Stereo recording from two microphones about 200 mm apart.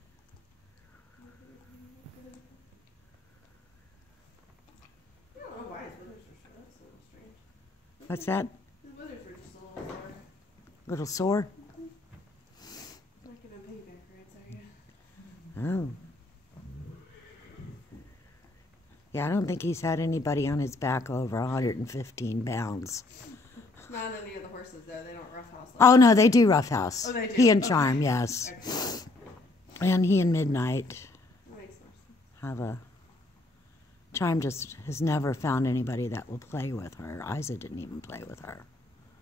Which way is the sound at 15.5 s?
10° left (ahead or behind).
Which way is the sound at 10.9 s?
15° left (ahead or behind).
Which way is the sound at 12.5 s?
20° left (ahead or behind).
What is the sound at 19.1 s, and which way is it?
Speech, 10° left (ahead or behind).